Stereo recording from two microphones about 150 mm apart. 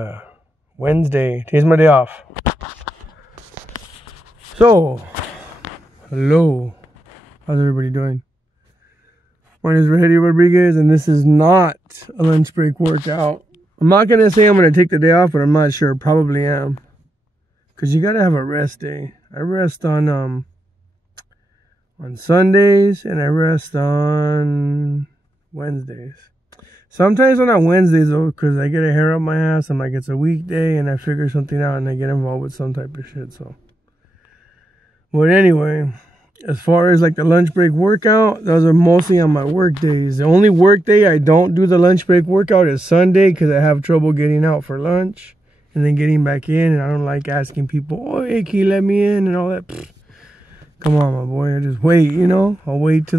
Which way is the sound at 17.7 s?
20° left (ahead or behind).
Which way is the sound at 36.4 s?
20° left (ahead or behind).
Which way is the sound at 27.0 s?
20° left (ahead or behind).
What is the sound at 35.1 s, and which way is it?
Speech, 5° right (ahead or behind).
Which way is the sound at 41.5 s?
25° left (ahead or behind).